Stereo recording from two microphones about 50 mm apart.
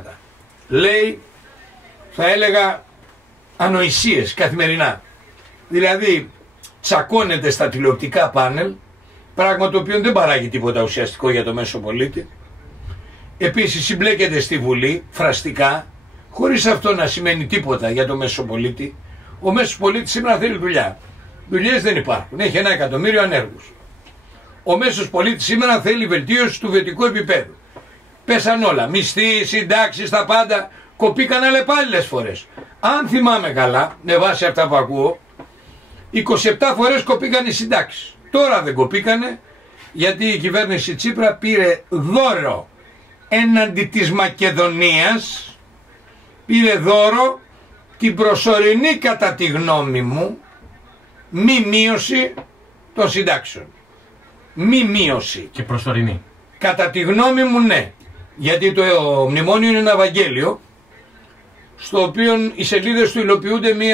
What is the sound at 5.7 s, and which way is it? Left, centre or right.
Speech, right.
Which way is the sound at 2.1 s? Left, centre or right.
Right.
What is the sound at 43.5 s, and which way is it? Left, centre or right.
Speech, right.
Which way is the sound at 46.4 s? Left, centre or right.
Right.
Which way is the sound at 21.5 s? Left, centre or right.
Right.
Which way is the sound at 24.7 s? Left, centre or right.
Right.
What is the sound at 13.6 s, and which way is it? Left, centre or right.
Speech, right.